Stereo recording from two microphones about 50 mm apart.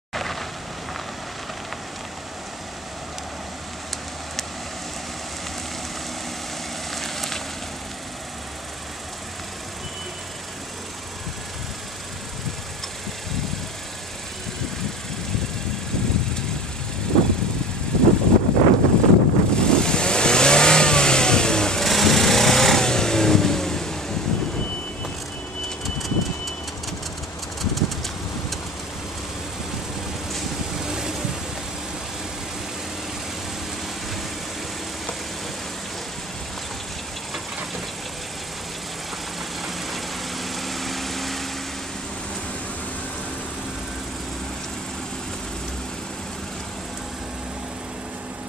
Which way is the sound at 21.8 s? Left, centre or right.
Centre.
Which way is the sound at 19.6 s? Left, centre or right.
Centre.